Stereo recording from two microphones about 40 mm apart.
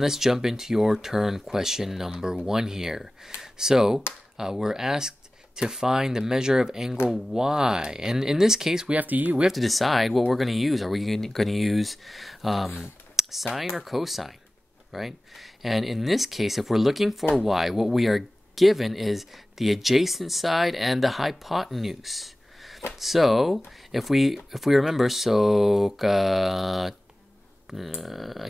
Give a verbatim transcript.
Let's jump into your turn question number one here. So uh, we're asked to find the measure of angle y, and in this case we have to use, we have to decide what we're going to use. Are we going to use um, sine or cosine, right? And in this case, if we're looking for y, what we are given is the adjacent side and the hypotenuse. So if we if we remember, so uh, Uh, I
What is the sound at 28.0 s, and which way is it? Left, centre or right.
Speech, centre.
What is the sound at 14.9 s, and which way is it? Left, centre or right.
Speech, centre.